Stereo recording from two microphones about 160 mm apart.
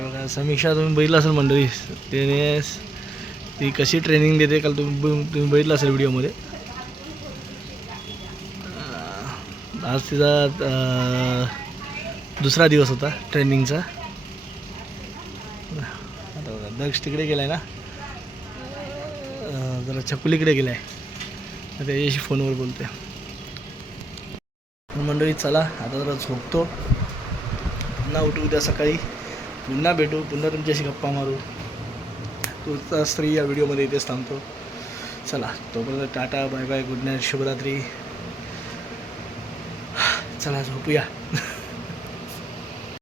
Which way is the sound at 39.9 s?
15° left (ahead or behind).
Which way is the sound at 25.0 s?
15° left (ahead or behind).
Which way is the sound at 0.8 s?
5° left (ahead or behind).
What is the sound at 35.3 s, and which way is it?
Speech, 15° left (ahead or behind).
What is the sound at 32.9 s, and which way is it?
Speech, 20° left (ahead or behind).